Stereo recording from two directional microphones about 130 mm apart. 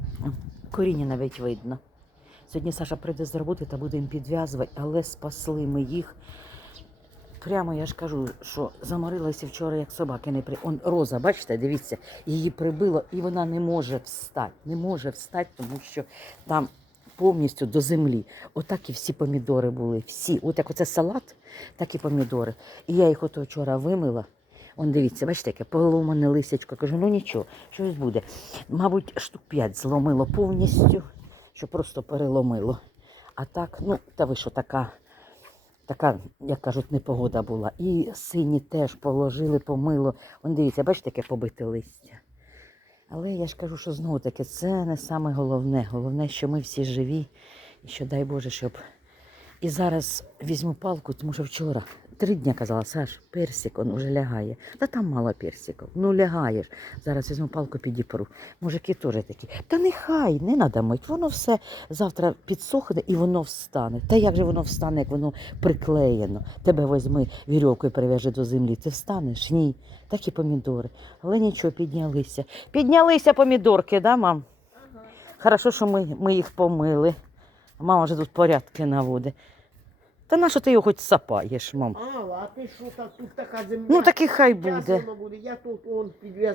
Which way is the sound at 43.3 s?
25° right (ahead or behind).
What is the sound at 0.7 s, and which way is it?
Speech, 5° right (ahead or behind).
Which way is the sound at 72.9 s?
5° left (ahead or behind).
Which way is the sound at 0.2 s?
15° right (ahead or behind).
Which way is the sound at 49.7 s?
50° right (ahead or behind).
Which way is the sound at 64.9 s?
35° right (ahead or behind).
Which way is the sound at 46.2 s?
40° right (ahead or behind).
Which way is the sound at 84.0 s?
65° right (ahead or behind).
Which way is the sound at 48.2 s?
50° right (ahead or behind).